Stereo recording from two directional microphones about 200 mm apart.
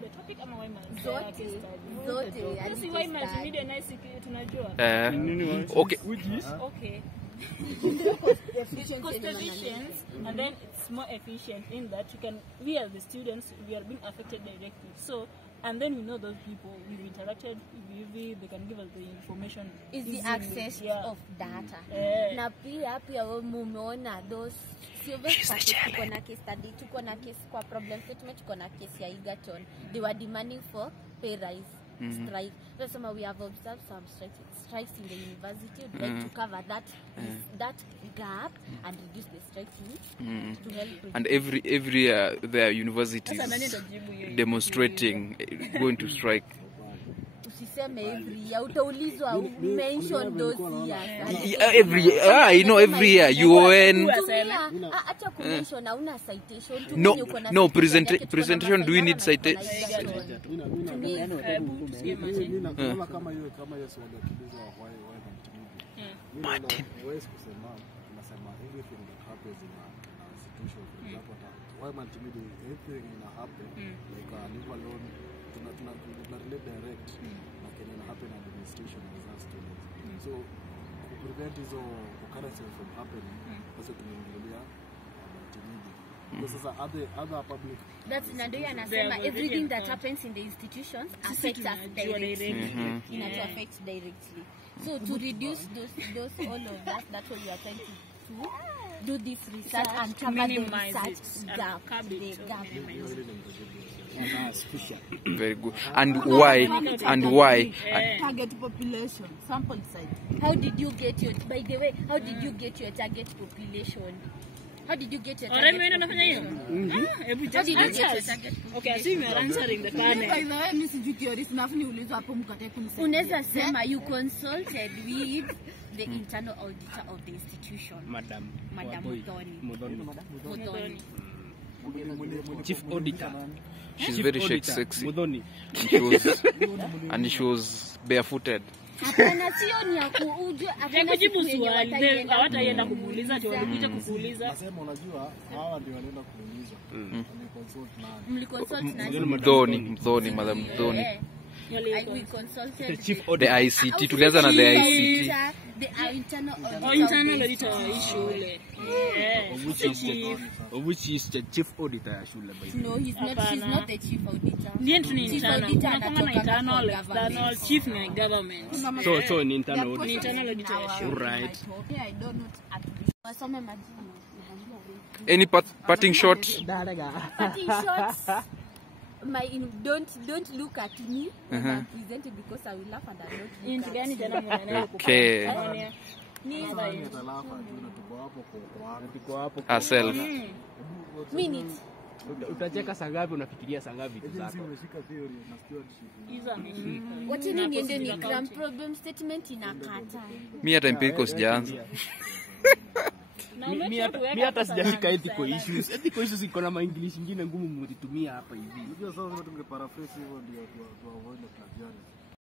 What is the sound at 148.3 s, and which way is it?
A man's voice, 60° right (ahead or behind).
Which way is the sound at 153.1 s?
40° right (ahead or behind).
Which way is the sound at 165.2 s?
60° right (ahead or behind).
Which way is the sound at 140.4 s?
60° right (ahead or behind).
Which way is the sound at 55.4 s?
Centre (ahead or behind).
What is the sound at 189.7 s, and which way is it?
Speech, 5° right (ahead or behind).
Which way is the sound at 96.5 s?
30° right (ahead or behind).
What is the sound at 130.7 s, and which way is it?
A woman's voice, 60° right (ahead or behind).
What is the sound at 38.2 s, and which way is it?
A woman's voice, 25° right (ahead or behind).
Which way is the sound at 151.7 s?
60° right (ahead or behind).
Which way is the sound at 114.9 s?
55° right (ahead or behind).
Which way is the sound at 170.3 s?
55° right (ahead or behind).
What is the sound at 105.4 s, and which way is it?
Speech, 10° right (ahead or behind).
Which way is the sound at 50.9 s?
Centre (ahead or behind).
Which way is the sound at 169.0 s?
30° right (ahead or behind).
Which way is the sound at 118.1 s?
60° right (ahead or behind).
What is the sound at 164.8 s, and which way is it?
A man's voice, 60° right (ahead or behind).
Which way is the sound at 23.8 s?
25° right (ahead or behind).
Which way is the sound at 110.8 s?
60° right (ahead or behind).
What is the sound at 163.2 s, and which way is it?
Speech, 50° right (ahead or behind).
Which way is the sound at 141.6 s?
55° right (ahead or behind).